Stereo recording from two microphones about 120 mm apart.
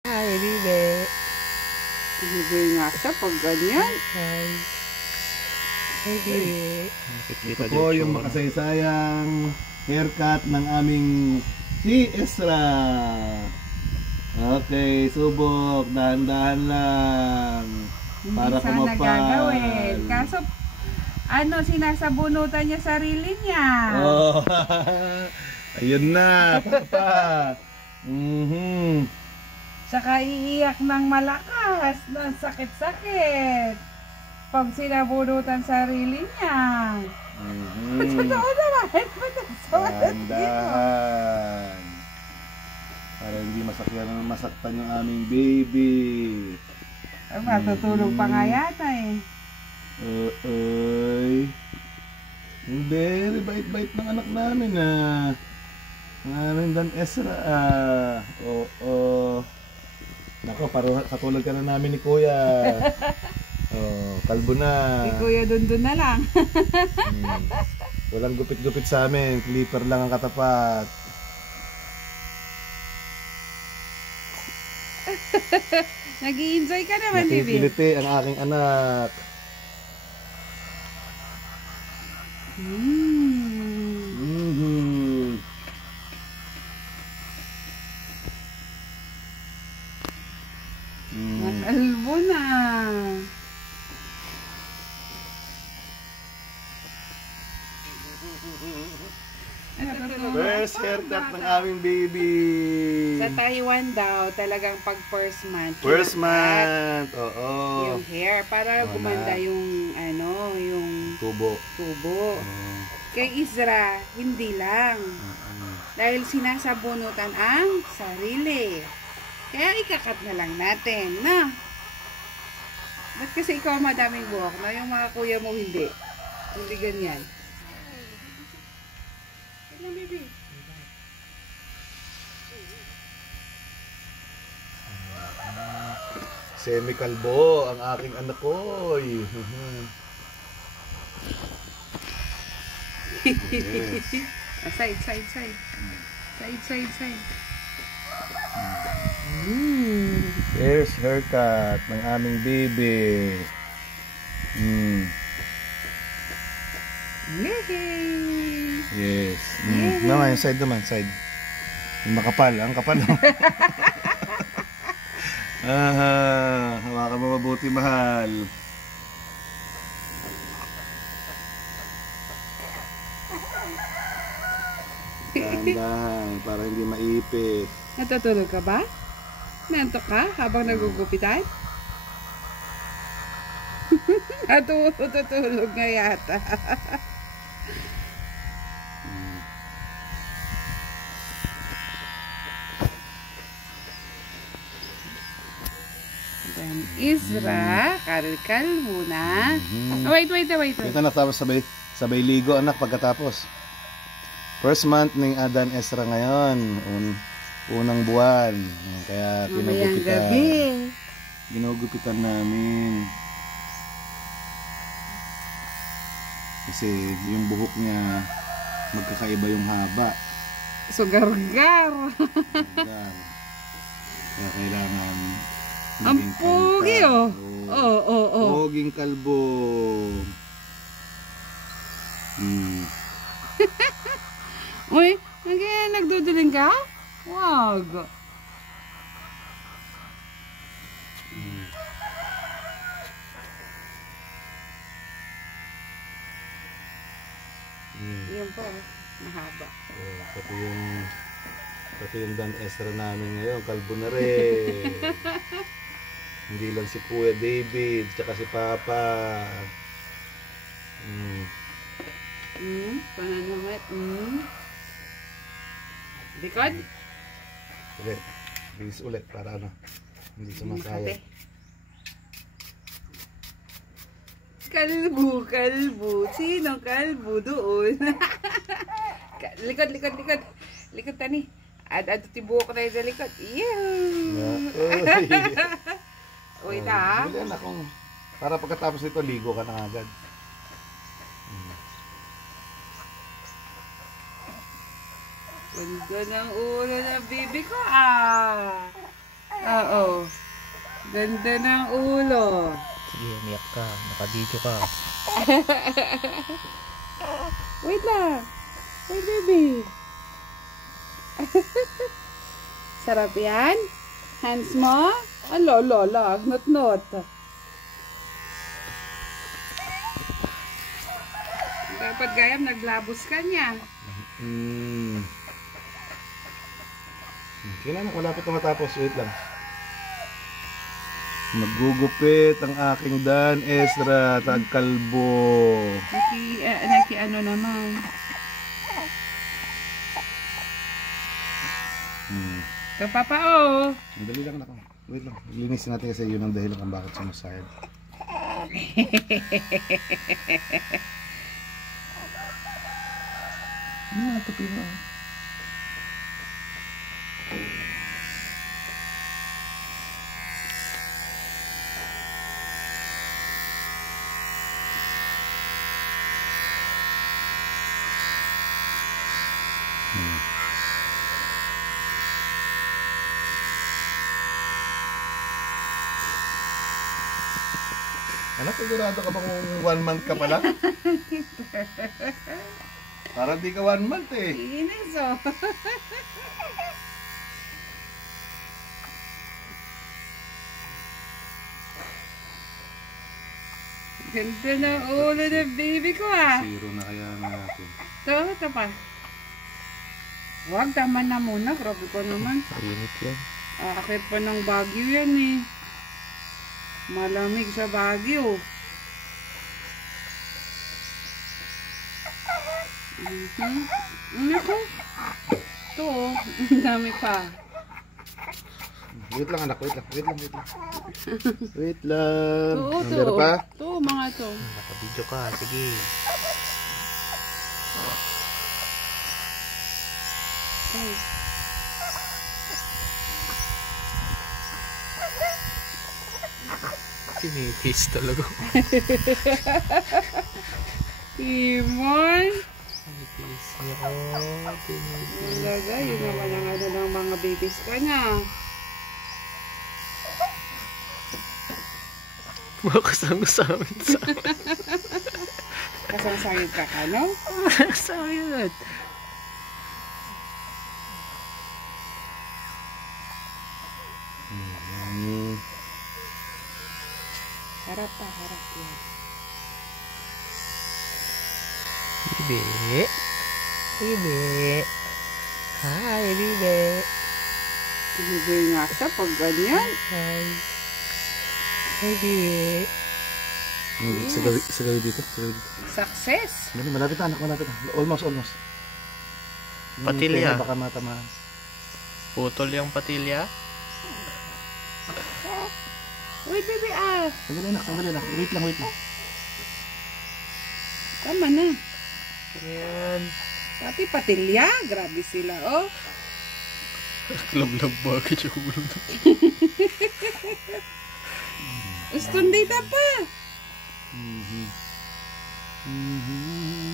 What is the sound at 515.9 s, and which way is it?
Music, 30° right (ahead or behind).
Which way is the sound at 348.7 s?
55° right (ahead or behind).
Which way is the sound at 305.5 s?
25° right (ahead or behind).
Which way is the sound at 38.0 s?
20° right (ahead or behind).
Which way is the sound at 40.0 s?
25° right (ahead or behind).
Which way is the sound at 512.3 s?
40° right (ahead or behind).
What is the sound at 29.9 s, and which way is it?
Speech, 25° right (ahead or behind).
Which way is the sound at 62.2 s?
65° right (ahead or behind).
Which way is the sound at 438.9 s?
45° right (ahead or behind).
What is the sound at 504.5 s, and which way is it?
Speech, 40° right (ahead or behind).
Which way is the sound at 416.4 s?
Centre (ahead or behind).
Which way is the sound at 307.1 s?
Centre (ahead or behind).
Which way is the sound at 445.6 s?
20° right (ahead or behind).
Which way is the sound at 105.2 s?
75° right (ahead or behind).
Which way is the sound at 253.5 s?
25° right (ahead or behind).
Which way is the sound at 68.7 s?
50° right (ahead or behind).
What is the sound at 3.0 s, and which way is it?
Mains hum, 30° right (ahead or behind).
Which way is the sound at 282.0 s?
20° right (ahead or behind).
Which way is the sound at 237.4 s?
30° right (ahead or behind).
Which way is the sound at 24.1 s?
60° right (ahead or behind).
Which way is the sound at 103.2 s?
70° right (ahead or behind).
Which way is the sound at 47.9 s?
20° right (ahead or behind).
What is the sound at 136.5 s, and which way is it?
Speech, 30° right (ahead or behind).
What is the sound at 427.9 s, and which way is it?
Electric shaver, 40° right (ahead or behind).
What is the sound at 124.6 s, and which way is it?
Speech, 85° right.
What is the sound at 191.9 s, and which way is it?
Electric shaver, 15° right (ahead or behind).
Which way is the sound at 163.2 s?
25° left (ahead or behind).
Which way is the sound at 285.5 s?
15° right (ahead or behind).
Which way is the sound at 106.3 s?
5° left (ahead or behind).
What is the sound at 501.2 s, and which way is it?
Speech, 30° right (ahead or behind).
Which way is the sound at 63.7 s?
25° right (ahead or behind).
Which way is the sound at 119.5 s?
90° right.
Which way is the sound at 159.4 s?
15° right (ahead or behind).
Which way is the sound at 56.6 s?
25° right (ahead or behind).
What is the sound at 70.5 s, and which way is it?
Hum, 25° right (ahead or behind).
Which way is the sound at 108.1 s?
85° right.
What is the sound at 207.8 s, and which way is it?
Speech, 20° left (ahead or behind).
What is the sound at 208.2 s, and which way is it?
Speech, 35° left (ahead or behind).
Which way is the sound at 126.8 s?
55° right (ahead or behind).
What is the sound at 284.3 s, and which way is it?
Speech, 15° left (ahead or behind).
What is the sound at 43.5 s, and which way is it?
Speech, 35° right (ahead or behind).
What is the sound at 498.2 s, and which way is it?
Speech, 20° right (ahead or behind).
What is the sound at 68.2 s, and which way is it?
Speech, 70° right (ahead or behind).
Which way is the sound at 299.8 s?
60° right (ahead or behind).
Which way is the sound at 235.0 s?
90° right.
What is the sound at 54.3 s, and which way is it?
Mains hum, 60° right (ahead or behind).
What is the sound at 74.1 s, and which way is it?
Electric shaver, 25° right (ahead or behind).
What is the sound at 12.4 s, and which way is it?
Mains hum, 35° right (ahead or behind).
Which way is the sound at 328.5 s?
20° right (ahead or behind).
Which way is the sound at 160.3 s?
35° right (ahead or behind).